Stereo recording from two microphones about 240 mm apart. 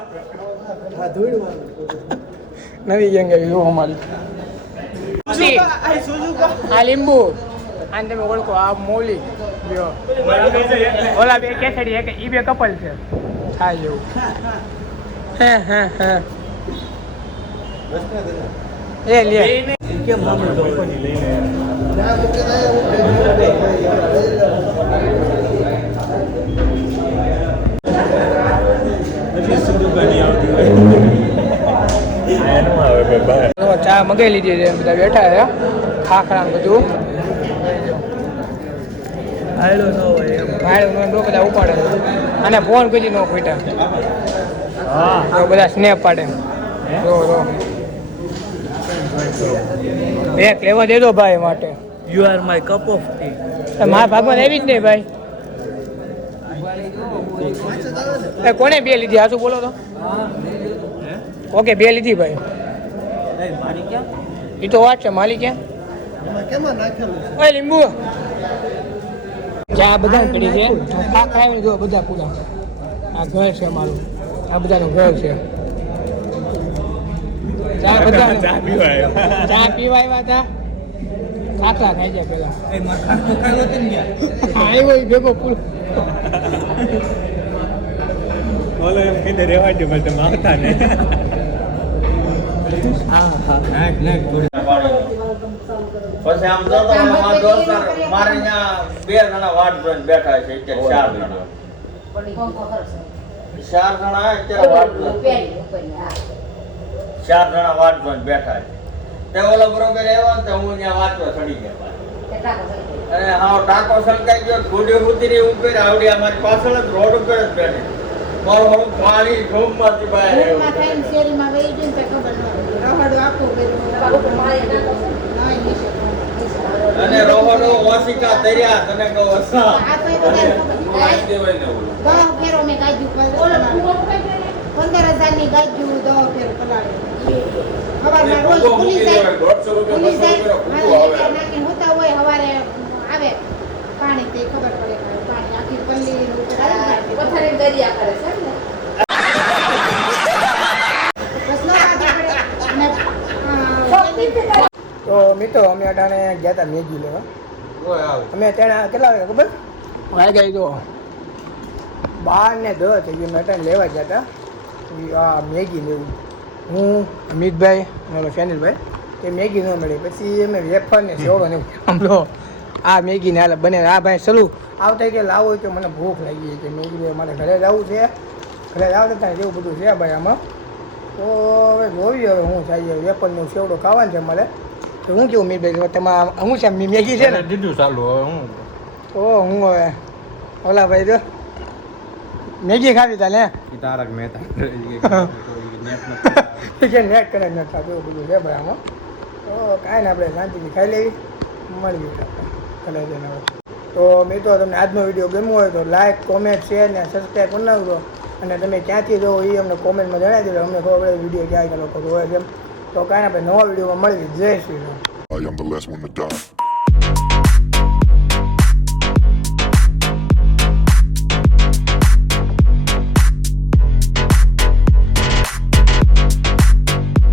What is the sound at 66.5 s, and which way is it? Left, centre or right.
Speech, right.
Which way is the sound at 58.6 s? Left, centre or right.
Centre.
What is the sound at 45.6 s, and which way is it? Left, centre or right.
A man's voice, centre.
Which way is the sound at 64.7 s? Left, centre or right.
Right.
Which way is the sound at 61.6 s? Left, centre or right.
Centre.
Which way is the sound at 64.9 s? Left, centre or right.
Centre.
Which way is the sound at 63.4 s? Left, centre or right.
Right.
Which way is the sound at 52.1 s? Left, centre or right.
Right.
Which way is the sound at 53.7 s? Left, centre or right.
Centre.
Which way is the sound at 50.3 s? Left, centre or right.
Centre.